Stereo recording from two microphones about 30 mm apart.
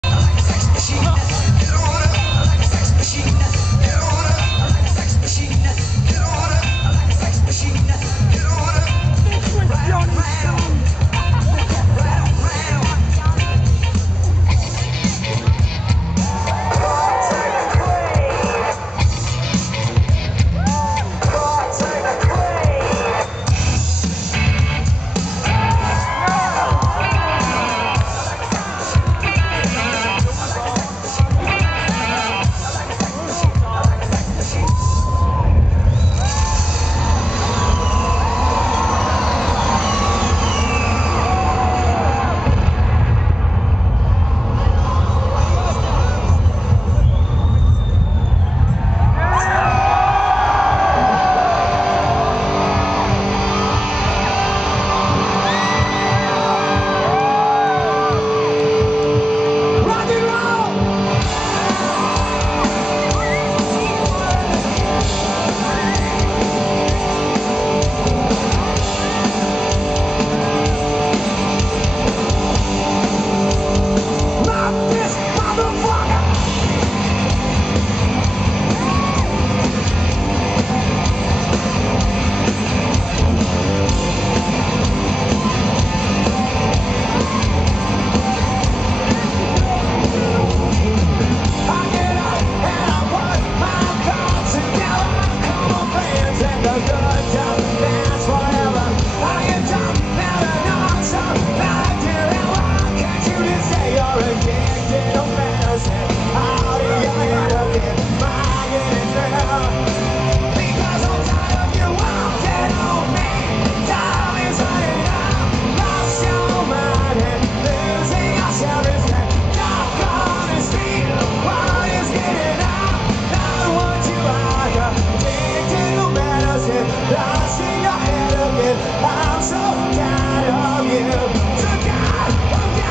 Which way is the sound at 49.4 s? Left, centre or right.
Centre.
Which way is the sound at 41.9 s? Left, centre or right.
Right.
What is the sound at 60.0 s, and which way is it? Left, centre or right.
Music, right.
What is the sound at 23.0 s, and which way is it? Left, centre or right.
Music, centre.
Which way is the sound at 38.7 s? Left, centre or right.
Centre.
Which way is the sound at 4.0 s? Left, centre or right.
Centre.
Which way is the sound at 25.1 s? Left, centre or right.
Centre.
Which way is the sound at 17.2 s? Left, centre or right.
Right.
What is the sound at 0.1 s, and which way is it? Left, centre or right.
Music, centre.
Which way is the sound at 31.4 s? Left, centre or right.
Centre.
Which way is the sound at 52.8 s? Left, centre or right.
Centre.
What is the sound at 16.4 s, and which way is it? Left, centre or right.
Music, centre.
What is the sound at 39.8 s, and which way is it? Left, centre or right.
Vehicle, centre.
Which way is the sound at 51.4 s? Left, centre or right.
Centre.